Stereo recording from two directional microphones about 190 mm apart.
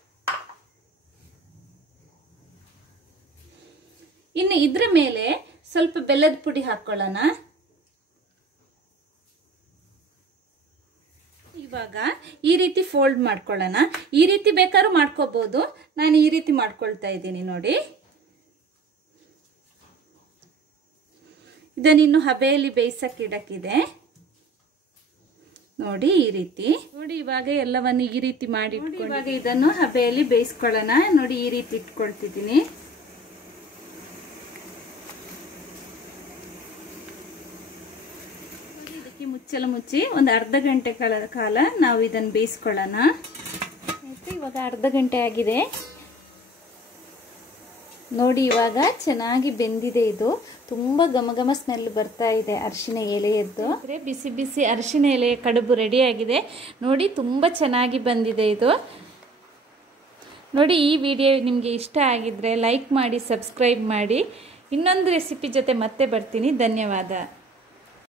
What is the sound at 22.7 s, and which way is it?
A woman's voice, 65° right (ahead or behind).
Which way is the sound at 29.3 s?
55° left (ahead or behind).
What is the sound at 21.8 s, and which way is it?
A woman's voice, 65° right (ahead or behind).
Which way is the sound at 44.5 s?
10° left (ahead or behind).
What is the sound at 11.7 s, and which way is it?
A woman's voice, 65° right (ahead or behind).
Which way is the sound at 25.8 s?
65° right (ahead or behind).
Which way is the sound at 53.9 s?
40° right (ahead or behind).